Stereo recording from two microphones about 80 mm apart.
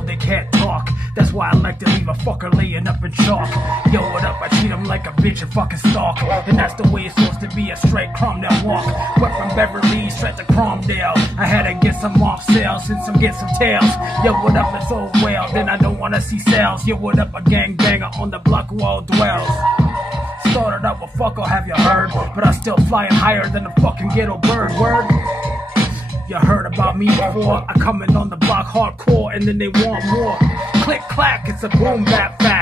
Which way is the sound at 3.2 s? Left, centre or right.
Right.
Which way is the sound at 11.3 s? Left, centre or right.
Centre.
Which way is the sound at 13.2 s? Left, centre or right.
Right.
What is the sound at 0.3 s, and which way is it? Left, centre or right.
Music, right.